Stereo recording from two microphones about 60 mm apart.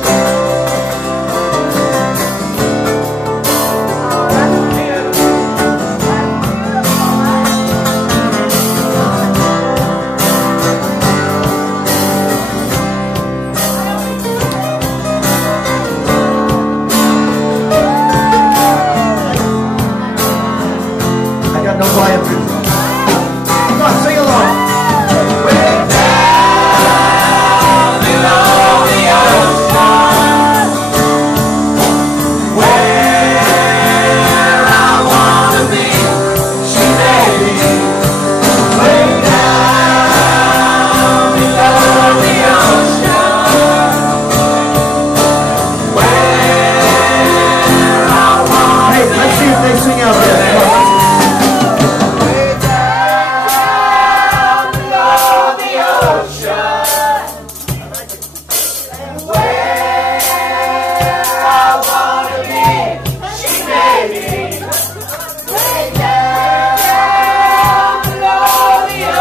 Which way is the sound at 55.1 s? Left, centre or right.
Right.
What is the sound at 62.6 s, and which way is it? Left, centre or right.
Music, centre.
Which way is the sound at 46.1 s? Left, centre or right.
Centre.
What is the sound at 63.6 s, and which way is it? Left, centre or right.
Music, centre.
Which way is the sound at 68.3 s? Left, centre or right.
Centre.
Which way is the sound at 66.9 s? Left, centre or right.
Right.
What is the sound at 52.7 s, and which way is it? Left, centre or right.
Music, right.